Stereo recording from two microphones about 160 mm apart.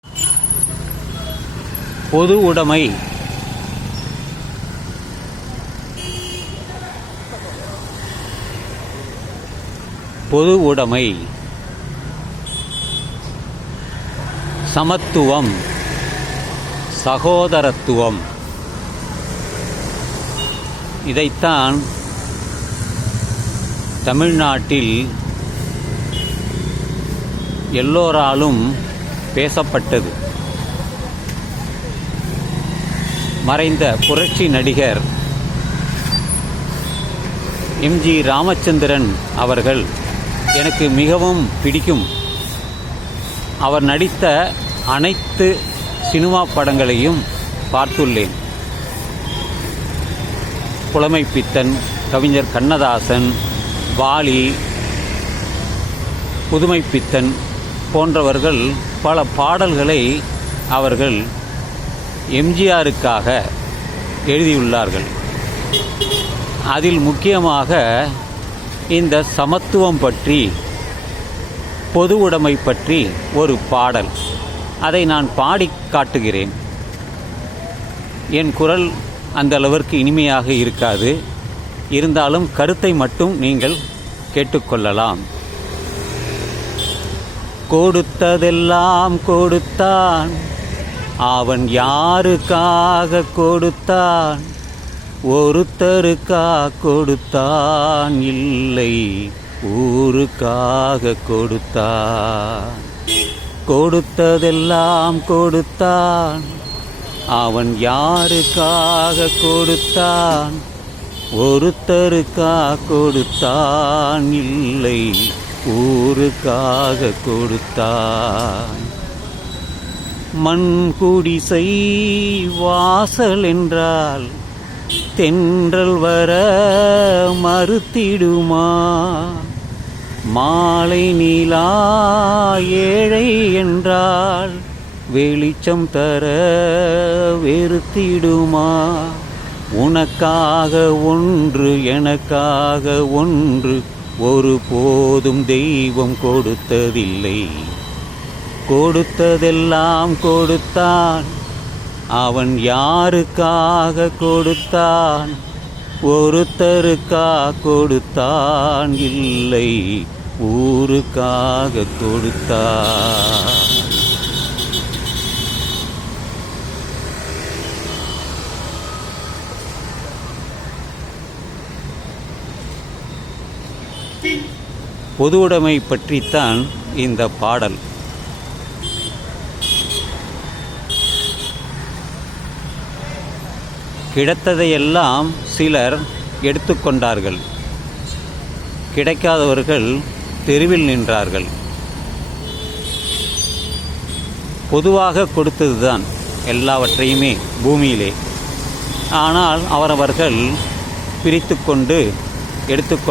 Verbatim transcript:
பொது உடைமை. பொது உடைமை. சமத்துவம், சகோதரத்துவம். இதைத்தான் தமிழ்நாட்டில் எல்லோராலும் பேசப்பட்டது. மறைந்த புரட்சி நடிகர் எம் ஜி ராமச்சந்திரன் அவர்கள் எனக்கு மிகவும் பிடிக்கும். அவர் நடித்த அனைத்து சினிமா படங்களையும் பார்த்துள்ளேன். புலமைப்பித்தன், கவிஞர் கண்ணதாசன், வாலி, புதுமைப்பித்தன் போன்றவர்கள் பல பாடல்களை அவர்கள் எம்ஜிஆருக்காக எழுதியுள்ளார்கள். அதில் முக்கியமாக இந்த சமத்துவம் பற்றி, பொது உடைமை பற்றி ஒரு பாடல். அதை நான் பாடி காட்டுகிறேன். என் குரல் அந்த அளவிற்கு இனிமையாக இருக்காது. இருந்தாலும் கருத்தை மட்டும் நீங்கள் கேட்டுக்கொள்ளலாம். கொடுத்ததெல்லாம் கொடுத்தான், அவன் யாருக்காக கொடுத்தான்? ஒருத்தருக்கா கொடுத்தான், இல்லை ஊருக்காக கொடுத்தான். கொடுத்ததெல்லாம் கொடுத்தான், அவன் யாருக்காக கொடுத்தான்? ஒருத்தருக்கா கொடுத்தான், இல்லை ஊருக்காக கொடுத்தான். மண் குடிசை வாசல் என்றால் தென்றல் வர மறுத்திடுமா? மாலை நீலா ஏழை என்றால் வெளிச்சம் தர வெறுத்திடுமா? உனக்காக ஒன்று எனக்காக ஒன்று ஒரு போதும் தெய்வம் கொடுத்ததில்லை. கொடுத்ததெல்லாம் கொடுத்தான், அவன் யாருக்காக கொடுத்தான்? ஒருத்தருக்கா கொடுத்தான், இல்லை ஊருக்காக கொடுத்தான். பொது உடைமை பற்றித்தான் இந்த பாடல். கிடைத்ததையெல்லாம் சிலர் எடுத்துக்கொண்டார்கள். கிடைக்காதவர்கள் தெருவில் நின்றார்கள். பொதுவாக கொடுத்ததுதான் எல்லாவற்றையுமே பூமியிலே. ஆனால் அவரவர்கள் பிரித்து கொண்டு எடுத்துக்கொண்டு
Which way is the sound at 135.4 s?
5° right (ahead or behind).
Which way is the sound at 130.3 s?
5° right (ahead or behind).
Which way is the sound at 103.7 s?
10° right (ahead or behind).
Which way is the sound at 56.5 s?
10° right (ahead or behind).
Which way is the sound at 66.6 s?
5° right (ahead or behind).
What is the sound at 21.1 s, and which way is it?
Speech, 5° right (ahead or behind).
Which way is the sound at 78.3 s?
5° right (ahead or behind).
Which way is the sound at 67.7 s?
5° right (ahead or behind).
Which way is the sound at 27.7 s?
5° right (ahead or behind).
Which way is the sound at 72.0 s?
10° right (ahead or behind).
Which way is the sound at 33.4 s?
5° right (ahead or behind).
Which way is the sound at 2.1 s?
10° right (ahead or behind).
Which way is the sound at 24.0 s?
5° right (ahead or behind).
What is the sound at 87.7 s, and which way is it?
Speech, 10° right (ahead or behind).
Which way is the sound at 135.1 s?
5° right (ahead or behind).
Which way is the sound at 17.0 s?
5° right (ahead or behind).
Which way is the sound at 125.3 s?
15° right (ahead or behind).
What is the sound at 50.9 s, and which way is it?
Speech, 5° right (ahead or behind).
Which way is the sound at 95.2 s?
10° right (ahead or behind).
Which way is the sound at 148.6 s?
10° right (ahead or behind).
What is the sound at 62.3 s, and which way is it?
Speech, 5° right (ahead or behind).